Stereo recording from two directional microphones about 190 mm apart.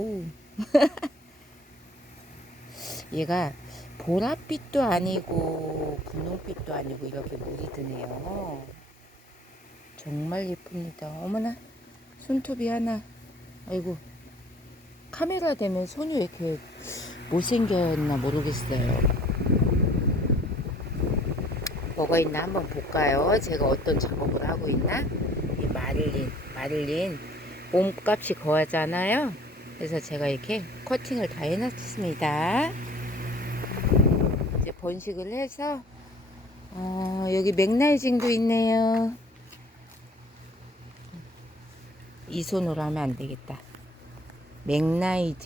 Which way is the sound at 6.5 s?
5° left (ahead or behind).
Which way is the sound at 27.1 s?
55° right (ahead or behind).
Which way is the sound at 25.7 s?
Centre (ahead or behind).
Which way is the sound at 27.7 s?
10° left (ahead or behind).